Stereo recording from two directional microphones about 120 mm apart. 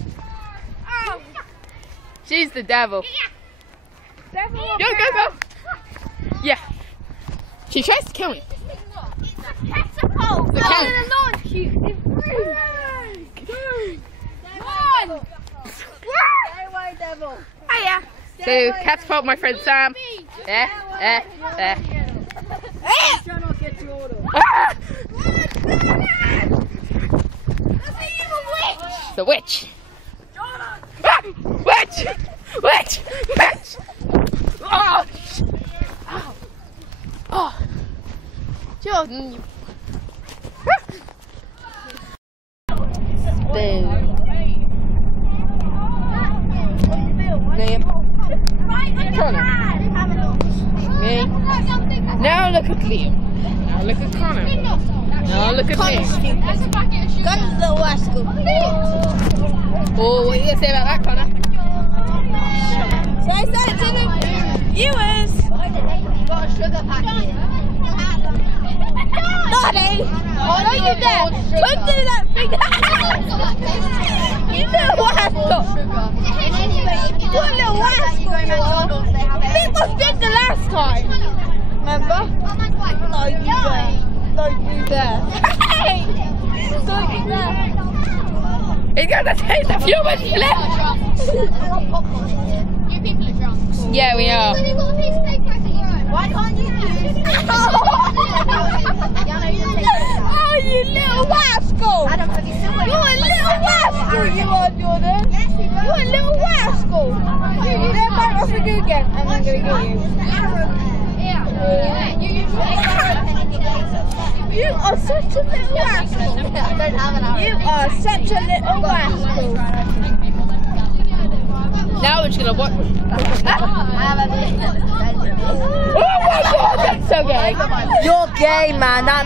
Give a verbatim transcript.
Oh. She's the devil. Devil go, go, go. Yeah. She tries to kill me. It's a catapult. The I'm going to launch you. Come on. Stay away, devil. Hiya. So, catapult my friend Sam. Eh, eh, eh. I'm trying not to get you all ah! The witch! Ah! Witch! Witch! Witch! Oh! Oh! Oh! Jordan! Boom! Liam. Connor. Me. Now look at Liam. Now look at Connor. Now look at me. Connor's a little rascal. Oh, what are you going to say about that, Connor? Should I say it to the viewers? You've got a sugar packet. Daddy! Oh, no, you there. Don't do that thing. You little rascal. What a little rascal. It was dead the last time. Remember? No, you there. Don't do that. Hey! Don't do that. He's going to take the viewers flip. You people are drunk. Yeah, we are. Why can't you do this? Oh, you little rascal! Adam, have you still You're a little rascal, you are, Jordan. Yes, you are. You're a little rascal. You're going to bite off a goo again, and I'm going to get you. Yeah. You are such a little rascal. I don't have an arrow. You are such a little rascal. Now we're just going to watch. Oh my god, that's so gay. You're gay, man. That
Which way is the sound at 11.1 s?
45° left (ahead or behind).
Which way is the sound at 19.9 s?
75° right (ahead or behind).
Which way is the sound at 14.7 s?
55° left (ahead or behind).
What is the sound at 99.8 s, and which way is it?
Whimper, 25° left (ahead or behind).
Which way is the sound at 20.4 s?
Centre (ahead or behind).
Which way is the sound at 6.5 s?
Centre (ahead or behind).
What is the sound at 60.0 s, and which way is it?
Speech, 35° left (ahead or behind).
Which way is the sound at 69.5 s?
20° left (ahead or behind).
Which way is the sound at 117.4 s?
20° left (ahead or behind).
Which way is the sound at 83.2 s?
10° left (ahead or behind).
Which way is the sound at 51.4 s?
50° left (ahead or behind).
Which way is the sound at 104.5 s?
20° left (ahead or behind).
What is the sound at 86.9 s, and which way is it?
Vehicle, 25° left (ahead or behind).